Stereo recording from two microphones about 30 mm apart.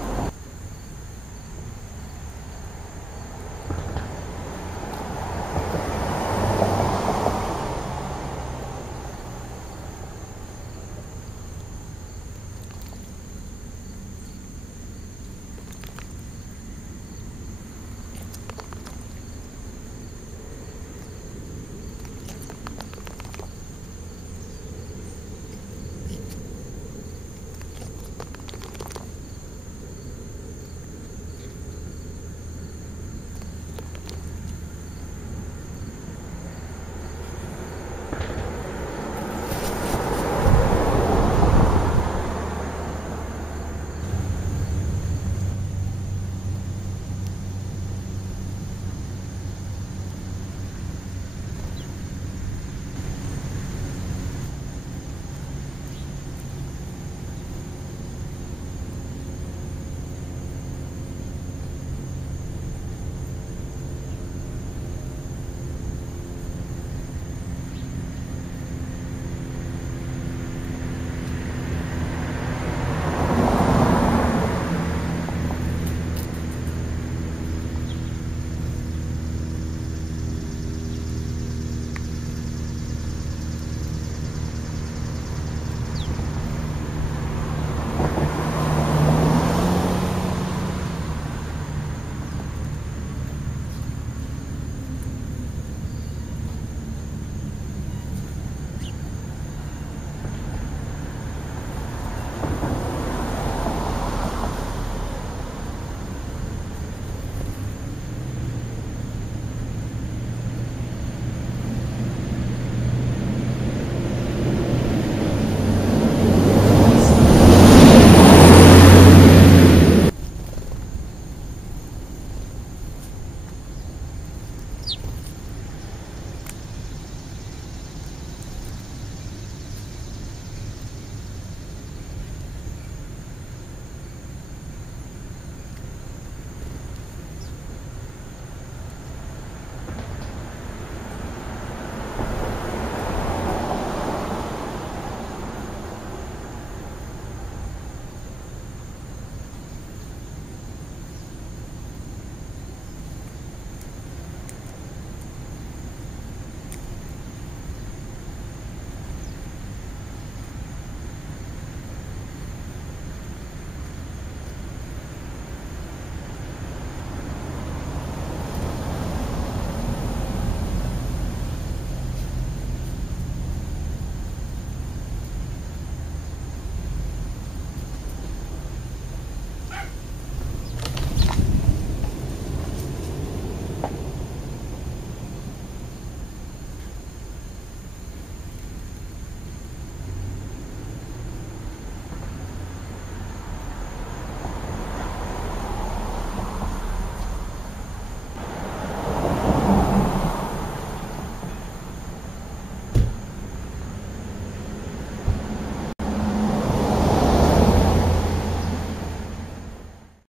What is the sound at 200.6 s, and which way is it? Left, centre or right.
Vehicle, left.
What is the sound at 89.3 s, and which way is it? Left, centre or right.
Vehicle, centre.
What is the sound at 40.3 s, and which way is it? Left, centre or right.
Vehicle, left.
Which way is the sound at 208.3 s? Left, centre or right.
Left.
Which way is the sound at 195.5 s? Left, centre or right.
Left.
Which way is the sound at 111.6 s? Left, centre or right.
Centre.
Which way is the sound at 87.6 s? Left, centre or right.
Left.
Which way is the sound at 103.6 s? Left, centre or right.
Left.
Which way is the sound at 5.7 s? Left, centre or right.
Left.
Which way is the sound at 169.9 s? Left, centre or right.
Left.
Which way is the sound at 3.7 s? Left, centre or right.
Centre.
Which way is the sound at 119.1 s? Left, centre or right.
Left.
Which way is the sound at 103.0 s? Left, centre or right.
Left.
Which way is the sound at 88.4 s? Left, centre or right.
Left.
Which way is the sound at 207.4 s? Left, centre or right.
Left.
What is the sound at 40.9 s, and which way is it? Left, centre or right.
Vehicle, left.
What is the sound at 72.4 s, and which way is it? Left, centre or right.
Vehicle, centre.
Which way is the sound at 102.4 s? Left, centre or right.
Left.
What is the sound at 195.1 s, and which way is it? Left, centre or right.
Vehicle, left.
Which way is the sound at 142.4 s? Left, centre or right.
Left.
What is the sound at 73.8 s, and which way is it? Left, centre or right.
Vehicle, left.